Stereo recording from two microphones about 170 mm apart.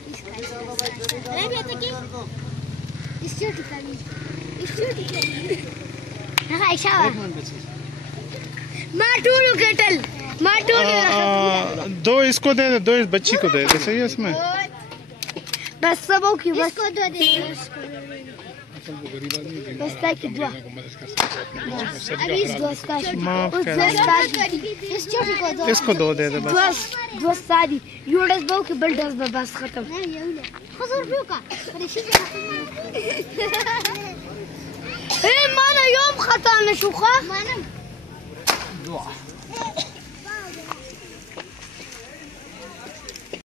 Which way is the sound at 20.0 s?
Centre (ahead or behind).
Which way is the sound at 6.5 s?
50° left (ahead or behind).